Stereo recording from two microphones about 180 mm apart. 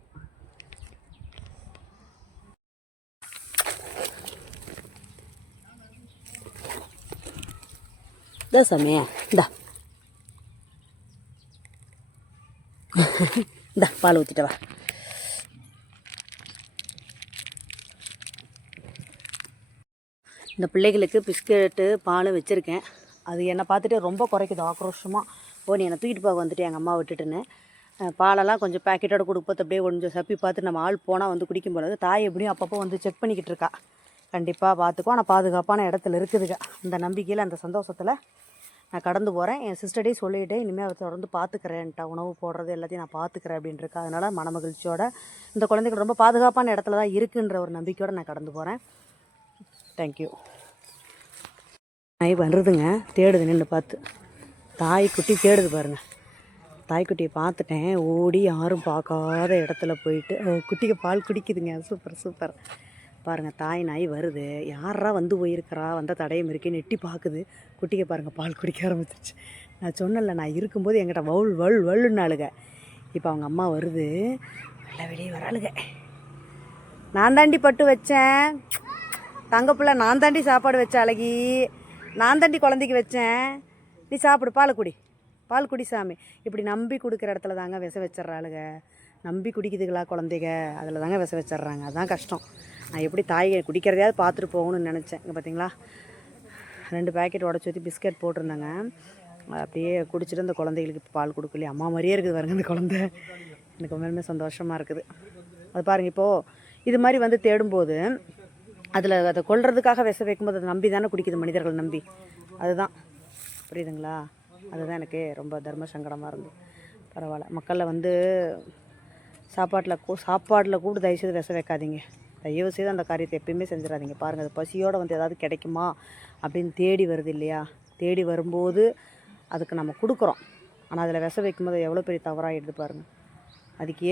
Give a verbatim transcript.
ഇതാ സമയ ഇതാ ഇതാ പാൽ ഊറ്റിട്ട് വാ. இந்த பிள்ளைகளுக்கு பிஸ்கெட்டு பால் வச்சுருக்கேன். அது என்னை பார்த்துட்டு ரொம்ப குறைக்குது ஆக்ரோஷமாக. ஓ நீ என்னை தூக்கிட்டு போக வந்துட்டு எங்கள் அம்மா விட்டுட்டுன்னு பாலெல்லாம் கொஞ்சம் பேக்கெட்டோட கொடுப்பது அப்படியே கொஞ்சம் சப்பி பார்த்து நம்ம ஆள் போனால் வந்து குடிக்கும் போது தாய் எப்படியும் அப்பப்போ வந்து செக் பண்ணிக்கிட்டு இருக்கா. கண்டிப்பாக பார்த்துக்கோ. ஆனால் பாதுகாப்பான இடத்துல இருக்குதுங்க. அந்த நம்பிக்கையில் அந்த சந்தோஷத்தில் நான் கடந்து போகிறேன். என் சிஸ்டர்டே சொல்லிவிட்டு இனிமேல் அதை தொடர்ந்து பார்த்துக்கிறேன்ட்டா, உணவு போடுறது எல்லாத்தையும் நான் பார்த்துக்கிறேன் அப்படின்ட்டுருக்கா. அதனால் மனமகிழ்ச்சியோட இந்த குழந்தைகள் ரொம்ப பாதுகாப்பான இடத்துல தான் இருக்குன்ற ஒரு நம்பிக்கையோடு நான் கடந்து போகிறேன். தேங்க்யூ. நாய் வருதுங்க, தேடுது நின்று பார்த்து. தாய்க்குட்டி தேடுது பாருங்கள். தாய்க்குட்டியை பார்த்துட்டேன், ஓடி யாரும் பார்க்காத இடத்துல போயிட்டு குட்டிக்கு பால் குடிக்குதுங்க. Super super. பாருங்கள் தாய் நாய் வருது. யாரா வந்து போயிருக்கிறா, வந்த தடையும் இருக்கே நெட்டி பார்க்குது. குட்டிக்கு பாருங்கள் பால் குடிக்க ஆரம்பிச்சிருச்சு. நான் சொன்னல நான் இருக்கும்போது என்கிட்ட வவுள் வல் வல்லுன்னாளுங்க. இப்போ அவங்க அம்மா வருது, நல்லா வெளியே வராளுங்க. நான் தாண்டி பட்டு வச்சேன் தங்கப்பிள்ள, நான் தாண்டி சாப்பாடு வச்சேன் அழகி, நான் தாண்டி குழந்தைக்கு வச்சேன், நீ சாப்பிடு பால் குடி பால் குடி சாமி. இப்படி நம்பி கொடுக்குற இடத்துல தாங்க விச வச்சிட்றாளுங்க. நம்பி குடிக்குதுங்களா குழந்தைங்க, அதில் தாங்க விச வச்சிட்றாங்க. அதுதான் கஷ்டம். நான் எப்படி தாயை குடிக்கிறதையாவது பார்த்துட்டு போகணும்னு நினச்சேன். இங்கே பார்த்தீங்களா ரெண்டு பேக்கெட் உடச்சி ஊற்றி பிஸ்கெட் போட்டிருந்தாங்க. அப்படியே குடிச்சிட்டு அந்த குழந்தைகளுக்கு இப்போ பால் கொடுக்கலையே. அம்மா மாதிரியே இருக்குது பாருங்க அந்த குழந்தை. எனக்கு உண்மையுமே சந்தோஷமாக இருக்குது. அது பாருங்கள், இப்போது இது மாதிரி வந்து தேடும்போது அதில் அதை கொல்றதுக்காக விச வைக்கும்போது அதை நம்பி தானே குடிக்குது மனிதர்கள் நம்பி. அதுதான் புரியுதுங்களா. அதுதான் எனக்கு ரொம்ப தர்ம சங்கடமாக இருந்தது. பரவாயில்ல, மக்களை வந்து சாப்பாட்டில் சாப்பாட்டில் கூப்பிட்டு தயவு செய்து விச வைக்காதீங்க. தயவு செய்து அந்த காரியத்தை எப்பயுமே செஞ்சிடாதீங்க. பாருங்கள், அது பசியோடு வந்து ஏதாவது கிடைக்குமா அப்படின்னு தேடி வருது இல்லையா. தேடி வரும்போது அதுக்கு நம்ம கொடுக்குறோம், ஆனால் அதில் விச வைக்கும்போது எவ்வளோ பெரிய தவறாகிடுது பாருங்கள். அதுக்கு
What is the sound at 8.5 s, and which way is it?
Speech, 30° left (ahead or behind).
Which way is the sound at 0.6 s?
20° left (ahead or behind).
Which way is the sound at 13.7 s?
25° left (ahead or behind).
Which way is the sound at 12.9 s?
20° left (ahead or behind).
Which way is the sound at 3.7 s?
75° right (ahead or behind).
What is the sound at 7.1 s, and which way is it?
Chicken, 70° right (ahead or behind).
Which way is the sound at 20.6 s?
5° left (ahead or behind).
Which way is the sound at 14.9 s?
25° left (ahead or behind).